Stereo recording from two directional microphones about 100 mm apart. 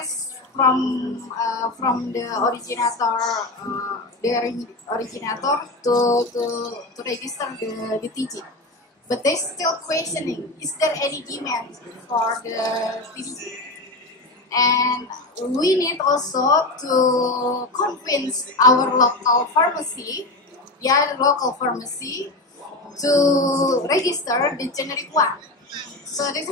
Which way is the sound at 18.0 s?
35° left (ahead or behind).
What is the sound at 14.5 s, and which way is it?
Music, 35° left (ahead or behind).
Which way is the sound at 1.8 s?
35° left (ahead or behind).